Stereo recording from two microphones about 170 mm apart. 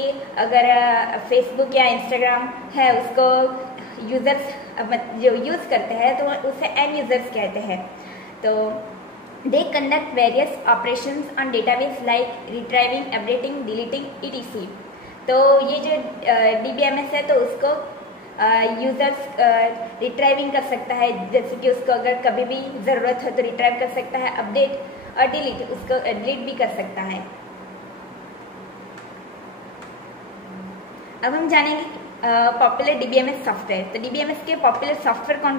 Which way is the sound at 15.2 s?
60° left (ahead or behind).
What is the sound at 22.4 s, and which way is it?
A woman's voice, 60° left (ahead or behind).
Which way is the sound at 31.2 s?
60° left (ahead or behind).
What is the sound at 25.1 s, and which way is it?
A woman's voice, 60° left (ahead or behind).